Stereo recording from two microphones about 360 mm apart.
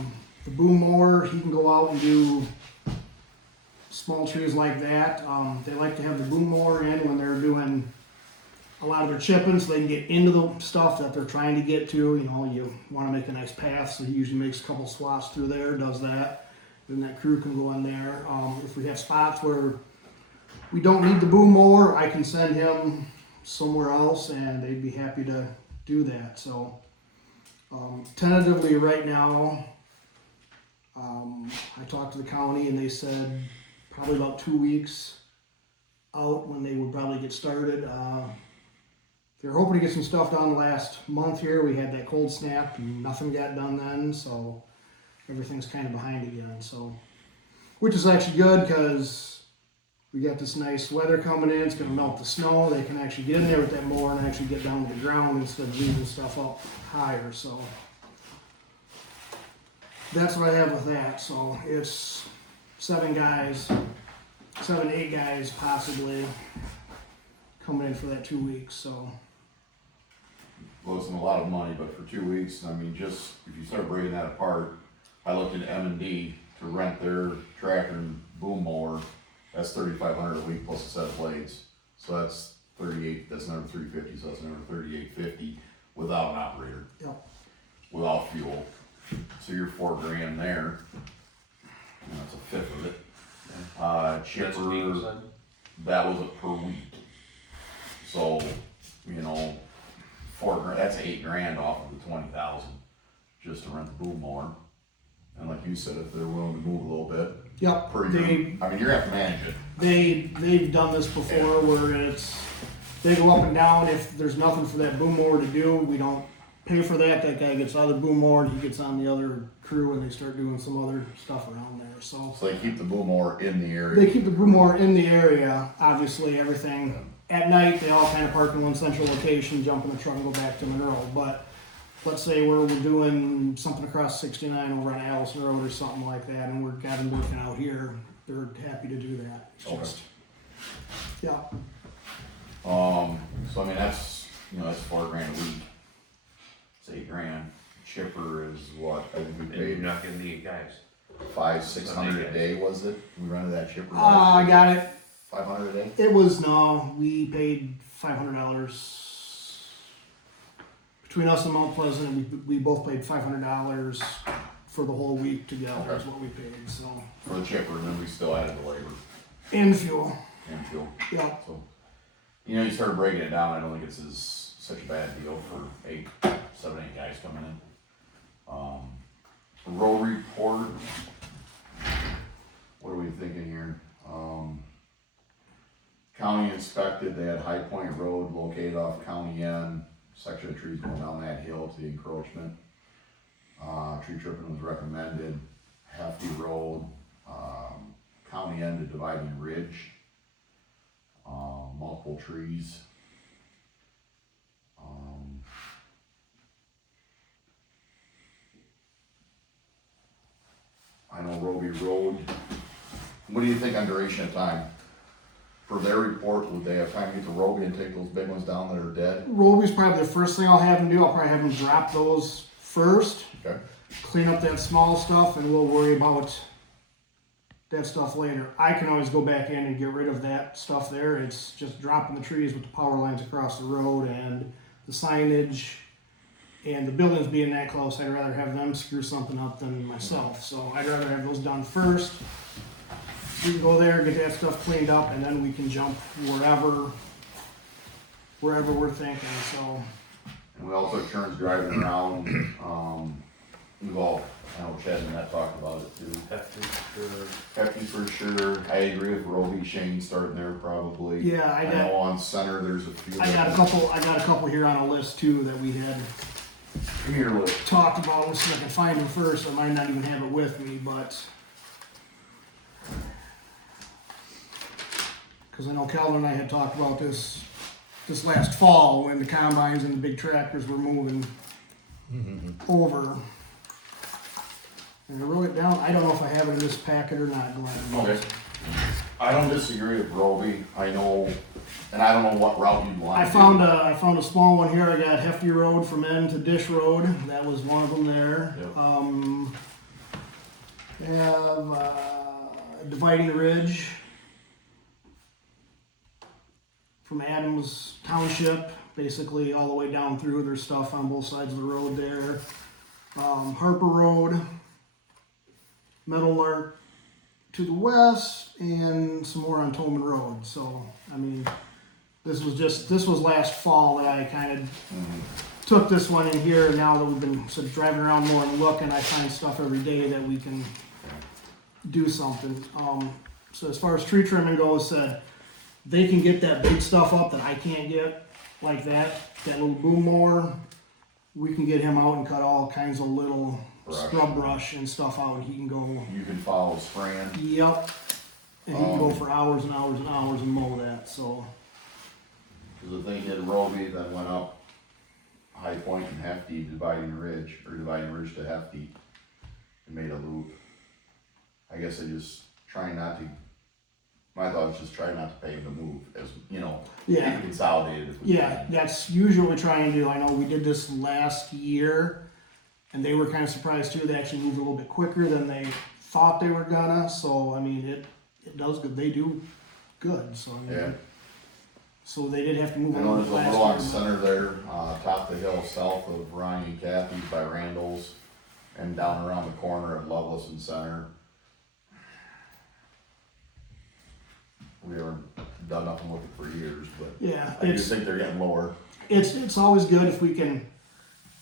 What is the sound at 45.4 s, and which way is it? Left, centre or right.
Speech, left.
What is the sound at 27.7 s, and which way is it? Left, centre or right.
Speech, left.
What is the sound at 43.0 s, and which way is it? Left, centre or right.
Speech, left.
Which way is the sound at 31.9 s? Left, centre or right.
Left.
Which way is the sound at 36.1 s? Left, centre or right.
Left.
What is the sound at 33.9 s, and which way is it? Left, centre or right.
Speech, left.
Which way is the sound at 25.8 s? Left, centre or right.
Left.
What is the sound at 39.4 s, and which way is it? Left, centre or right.
Speech, left.